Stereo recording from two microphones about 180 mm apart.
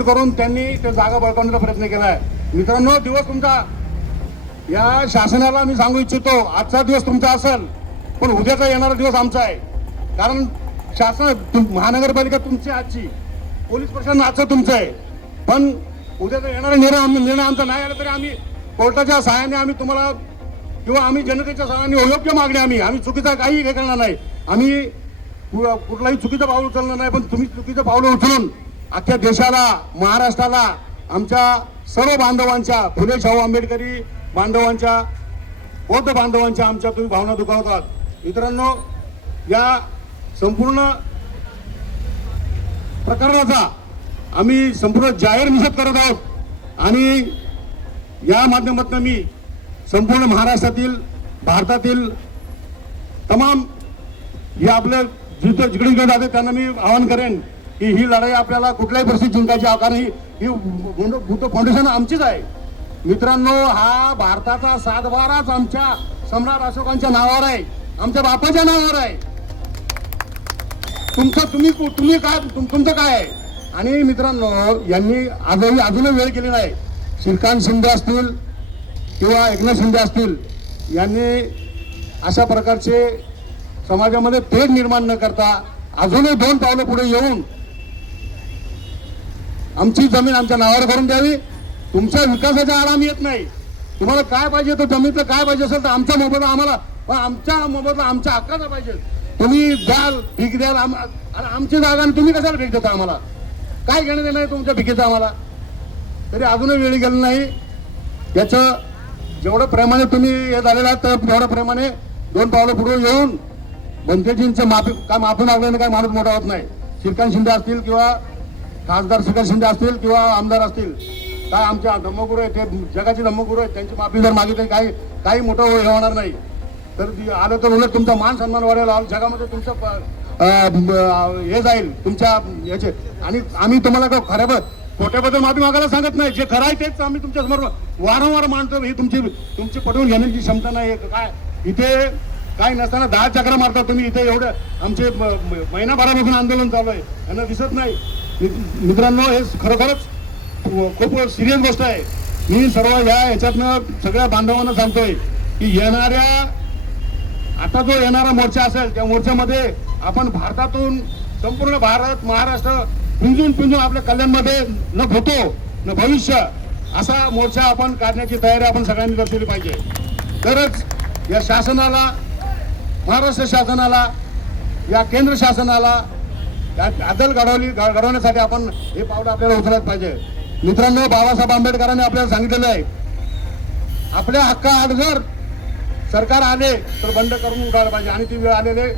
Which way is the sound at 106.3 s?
60° right (ahead or behind).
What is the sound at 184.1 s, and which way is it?
Speech, 60° right (ahead or behind).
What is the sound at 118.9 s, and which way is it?
A man's voice, 60° right (ahead or behind).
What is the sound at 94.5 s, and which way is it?
Speech, 60° right (ahead or behind).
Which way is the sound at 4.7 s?
60° right (ahead or behind).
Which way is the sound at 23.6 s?
60° right (ahead or behind).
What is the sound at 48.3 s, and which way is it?
A man's voice, 60° right (ahead or behind).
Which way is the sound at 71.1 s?
65° right (ahead or behind).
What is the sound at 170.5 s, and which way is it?
Speech, 55° right (ahead or behind).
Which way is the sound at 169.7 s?
50° left (ahead or behind).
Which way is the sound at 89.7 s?
60° right (ahead or behind).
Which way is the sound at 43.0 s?
60° right (ahead or behind).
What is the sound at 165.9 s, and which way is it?
Speech, 55° right (ahead or behind).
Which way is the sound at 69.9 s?
15° right (ahead or behind).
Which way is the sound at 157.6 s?
55° right (ahead or behind).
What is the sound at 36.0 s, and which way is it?
A man's voice, 60° right (ahead or behind).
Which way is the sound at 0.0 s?
60° right (ahead or behind).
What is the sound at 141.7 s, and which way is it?
A man's voice, 55° right (ahead or behind).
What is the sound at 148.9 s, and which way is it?
A man's voice, 50° right (ahead or behind).